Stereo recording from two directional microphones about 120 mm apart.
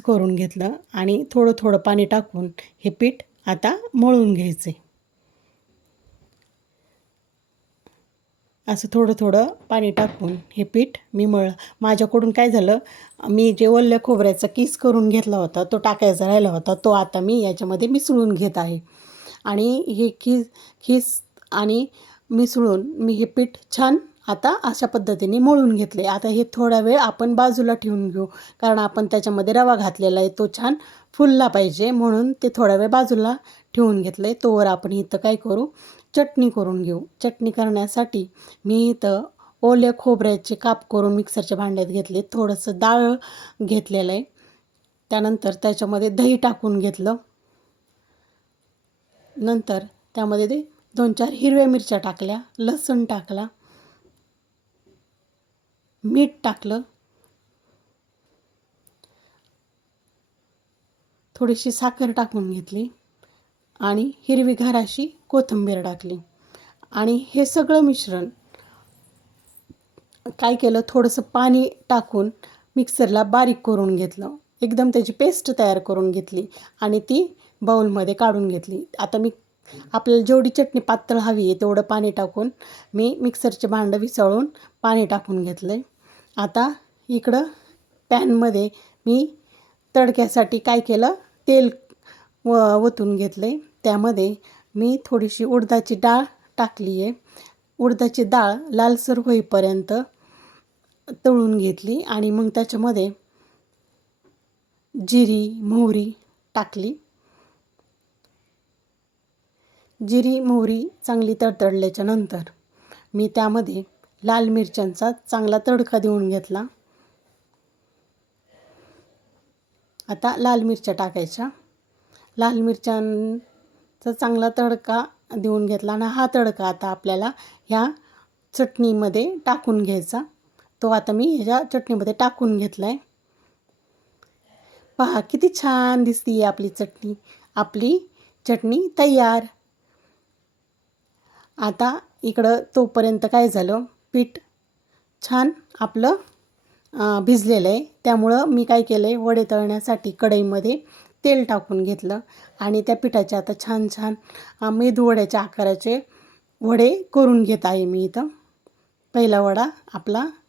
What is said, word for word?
करून घेतलं आणि थोडं थोडं पाणी टाकून हे पीठ आता मळून घ्यायचे. असं थोडं थोडं पाणी टाकून हे पीठ मी मळ माझ्याकडून काय झालं, मी जे ओल्या खोबऱ्याचा किस करून घेतला होता तो टाकायचा राहिला होता, तो आता मी याच्यामध्ये मिसळून घेत आहे. आणि हे खीस खीस आणि मिसळून मी हे पीठ छान आता अशा पद्धतीने मळून घेतले. आता हे थोडा वेळ आपण बाजूला ठेवून घेऊ, कारण आपण त्याच्यामध्ये रवा घातलेला आहे, तो छान फुलला पाहिजे, म्हणून ते थोडा वेळ बाजूला ठेवून घेतलं आहे. तोवर आपण इथं काय करू, चटणी करून घेऊ. चटणी करण्यासाठी मी इथं ओल्या खोबऱ्याचे काप करून मिक्सरच्या भांड्यात घेतले. थोडंसं डाळ घेतलेलं आहे. त्यानंतर त्याच्यामध्ये दही टाकून घेतलं. नंतर त्यामध्ये ते दोन चार हिरव्या मिरच्या टाकल्या, लसूण टाकला, मीठ टाकलं, थोडीशी साखर टाकून घेतली आणि हिरवीगार अशी कोथिंबीर टाकली. आणि हे सगळं मिश्रण काय केलं, थोडंसं पाणी टाकून मिक्सरला बारीक करून घेतलं. एकदम त्याची पेस्ट तयार करून घेतली आणि ती बाउलमध्ये काढून घेतली. आता मी आपल्याला जेवढी चटणी पातळ हवी आहे तेवढं पाणी टाकून मी मिक्सरचे भांडं विसळून पाणी टाकून घेतलं आहे. आता इकडं पॅनमध्ये मी तडक्यासाठी काय केलं, तेल व ओतून घेतलं आहे. त्यामध्ये मी थोडीशी उडदाची डाळ टाकली आहे. उडदाची डाळ लालसर होईपर्यंत तळून घेतली आणि मग त्याच्यामध्ये जिरी मोहरी टाकली. जिरी मोहरी चांगली तडतडल्याच्या नंतर मी त्यामध्ये लाल मिरच्यांचा चांगला तडका देऊन घेतला. आता लाल मिरच्या टाकायच्या. लाल मिरच्यांचा चांगला तडका देऊन घेतला आणि हा तडका आता आपल्याला ह्या चटणीमध्ये टाकून घ्यायचा. तो आता मी ह्याच्या चटणीमध्ये टाकून घेतला आहे. पहा किती छान दिसते आपली चटणी. आपली चटणी तयार. आता इकडं तोपर्यंत काय झालं, पीठ छान आपलं भिजलेलं आहे. त्यामुळं मी काय केलं आहे, वडे तळण्यासाठी कढईमध्ये तेल टाकून घेतलं आणि त्या पिठाचे आता छान छान मेदूवड्याच्या आकाराचे वडे करून घेत आहे मी. इथं पहिला वडा आपला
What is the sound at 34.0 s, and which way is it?
A woman's voice, 35° right (ahead or behind).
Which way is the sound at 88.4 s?
30° right (ahead or behind).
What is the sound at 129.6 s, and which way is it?
Speech, 20° right (ahead or behind).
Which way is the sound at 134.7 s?
30° right (ahead or behind).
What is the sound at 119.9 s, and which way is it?
Speech, 30° right (ahead or behind).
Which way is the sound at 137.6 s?
30° right (ahead or behind).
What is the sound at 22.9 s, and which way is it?
Speech, 30° right (ahead or behind).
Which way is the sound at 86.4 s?
35° right (ahead or behind).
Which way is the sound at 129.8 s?
30° right (ahead or behind).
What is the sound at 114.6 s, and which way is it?
Speech, 30° right (ahead or behind).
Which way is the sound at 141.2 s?
35° right (ahead or behind).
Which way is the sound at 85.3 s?
25° right (ahead or behind).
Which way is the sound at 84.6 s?
40° right (ahead or behind).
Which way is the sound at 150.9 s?
15° right (ahead or behind).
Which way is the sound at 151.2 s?
30° right (ahead or behind).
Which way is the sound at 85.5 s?
35° right (ahead or behind).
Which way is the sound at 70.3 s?
40° right (ahead or behind).